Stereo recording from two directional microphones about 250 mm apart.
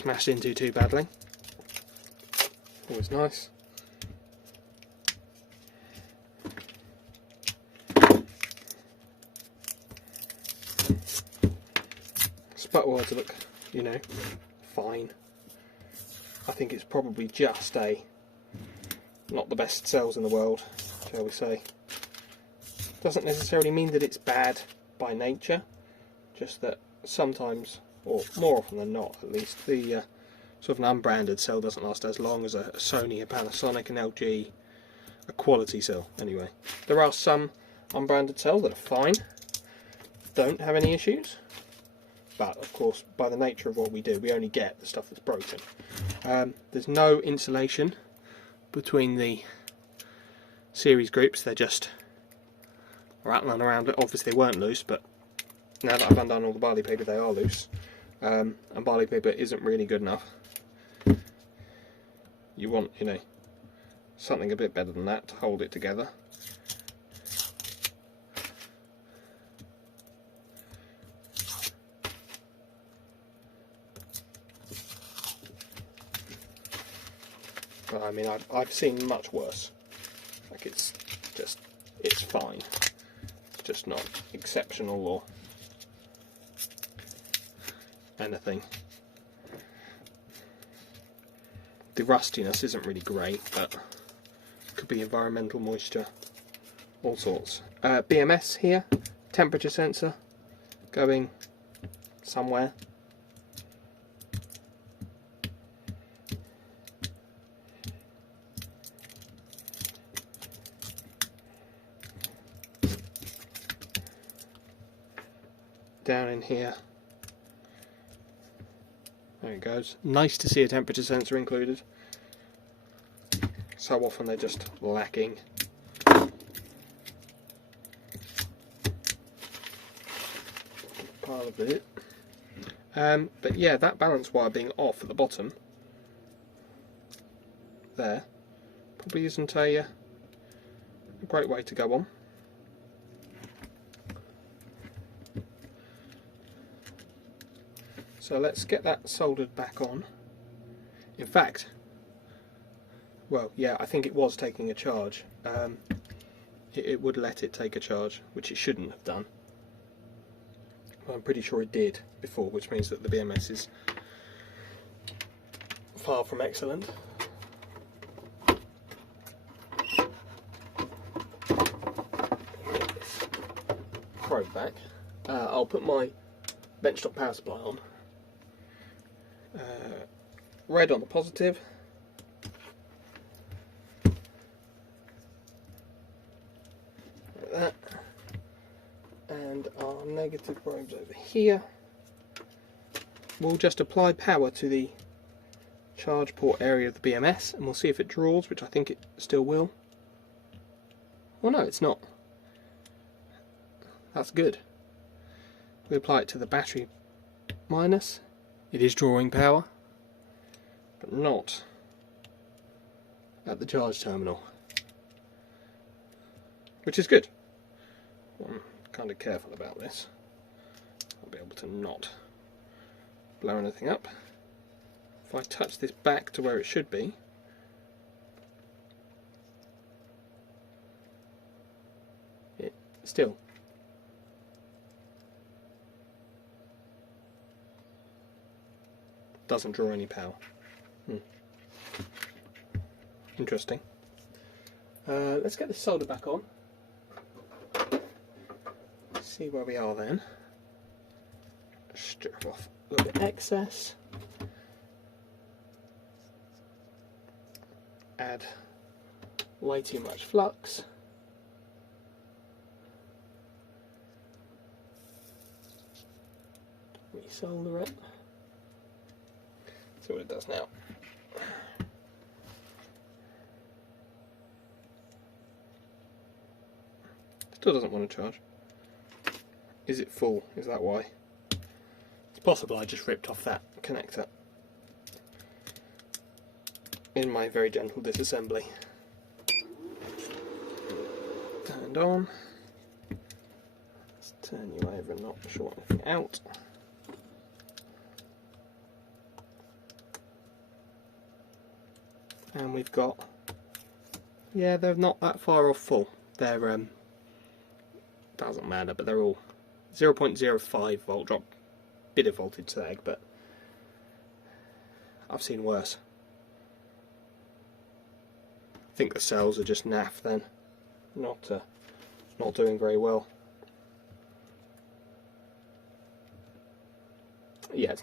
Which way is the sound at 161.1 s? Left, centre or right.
Left.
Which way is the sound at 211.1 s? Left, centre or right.
Left.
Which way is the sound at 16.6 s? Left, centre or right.
Left.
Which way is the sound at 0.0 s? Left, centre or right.
Left.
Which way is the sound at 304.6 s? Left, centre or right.
Left.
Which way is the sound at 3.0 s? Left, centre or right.
Left.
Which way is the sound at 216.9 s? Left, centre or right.
Left.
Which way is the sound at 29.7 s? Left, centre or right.
Left.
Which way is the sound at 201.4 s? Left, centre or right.
Left.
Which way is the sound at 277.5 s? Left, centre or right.
Left.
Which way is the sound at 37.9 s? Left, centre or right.
Left.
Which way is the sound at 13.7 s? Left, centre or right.
Left.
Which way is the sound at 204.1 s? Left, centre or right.
Left.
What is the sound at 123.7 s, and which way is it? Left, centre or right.
Speech, left.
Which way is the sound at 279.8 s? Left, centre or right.
Left.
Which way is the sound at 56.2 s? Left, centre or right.
Left.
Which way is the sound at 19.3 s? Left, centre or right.
Left.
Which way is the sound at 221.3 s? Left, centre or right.
Left.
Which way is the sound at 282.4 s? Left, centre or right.
Left.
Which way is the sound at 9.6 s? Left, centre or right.
Centre.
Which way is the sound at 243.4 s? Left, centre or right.
Left.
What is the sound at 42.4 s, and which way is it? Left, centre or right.
Speech, left.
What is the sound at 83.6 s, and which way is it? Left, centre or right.
Speech, left.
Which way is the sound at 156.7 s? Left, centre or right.
Left.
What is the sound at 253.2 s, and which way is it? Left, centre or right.
Speech, left.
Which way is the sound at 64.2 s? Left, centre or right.
Left.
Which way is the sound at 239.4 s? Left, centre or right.
Left.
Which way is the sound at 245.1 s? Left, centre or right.
Left.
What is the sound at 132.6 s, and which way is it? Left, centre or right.
Speech, left.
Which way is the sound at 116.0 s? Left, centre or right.
Left.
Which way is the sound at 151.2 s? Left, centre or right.
Left.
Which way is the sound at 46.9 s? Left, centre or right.
Left.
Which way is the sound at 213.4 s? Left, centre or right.
Left.